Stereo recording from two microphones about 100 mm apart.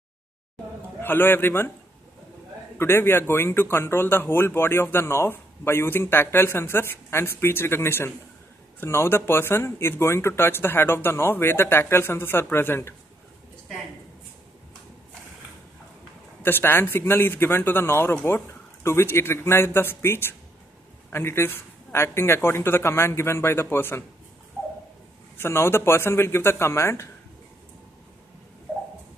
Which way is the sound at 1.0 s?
20° left (ahead or behind).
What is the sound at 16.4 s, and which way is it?
A man's voice, 20° left (ahead or behind).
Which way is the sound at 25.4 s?
25° left (ahead or behind).